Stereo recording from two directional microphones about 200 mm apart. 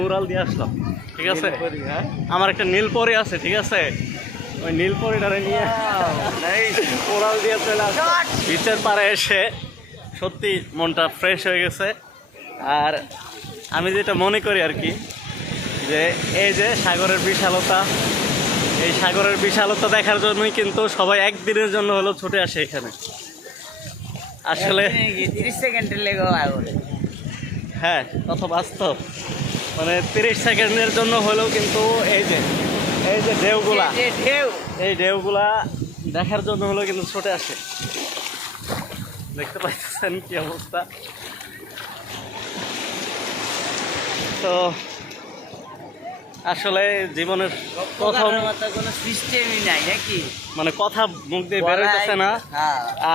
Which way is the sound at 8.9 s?
Centre (ahead or behind).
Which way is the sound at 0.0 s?
Centre (ahead or behind).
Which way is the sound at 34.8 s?
15° left (ahead or behind).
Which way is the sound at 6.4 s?
15° right (ahead or behind).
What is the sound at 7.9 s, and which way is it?
Speech, 15° right (ahead or behind).